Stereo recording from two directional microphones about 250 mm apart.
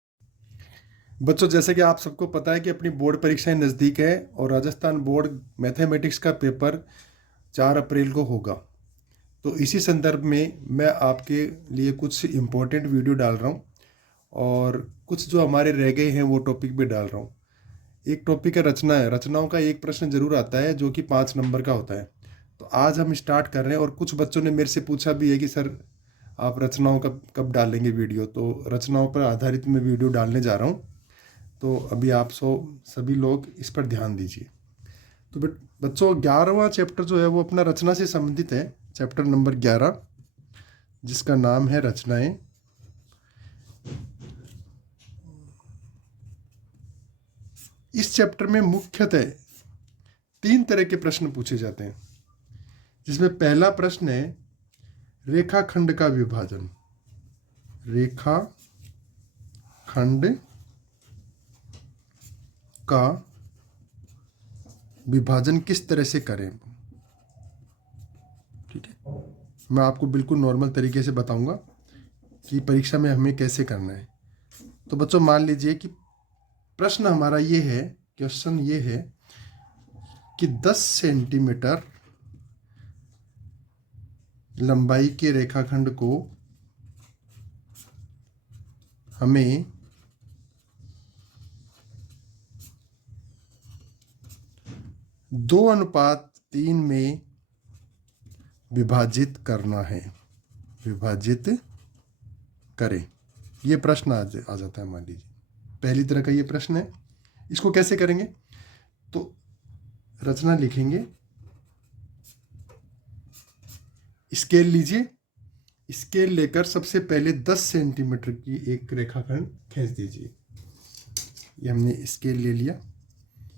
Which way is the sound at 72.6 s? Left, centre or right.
Right.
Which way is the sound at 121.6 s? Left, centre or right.
Right.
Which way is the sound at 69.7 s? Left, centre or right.
Right.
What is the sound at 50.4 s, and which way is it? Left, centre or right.
Speech, right.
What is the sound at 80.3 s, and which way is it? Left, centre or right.
Speech, right.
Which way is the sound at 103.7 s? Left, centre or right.
Right.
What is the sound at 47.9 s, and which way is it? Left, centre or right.
Speech, right.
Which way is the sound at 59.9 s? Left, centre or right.
Right.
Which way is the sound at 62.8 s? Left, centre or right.
Right.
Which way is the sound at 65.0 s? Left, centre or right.
Right.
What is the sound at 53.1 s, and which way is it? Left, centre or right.
Speech, right.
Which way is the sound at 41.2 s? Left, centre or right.
Right.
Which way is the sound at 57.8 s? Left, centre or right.
Right.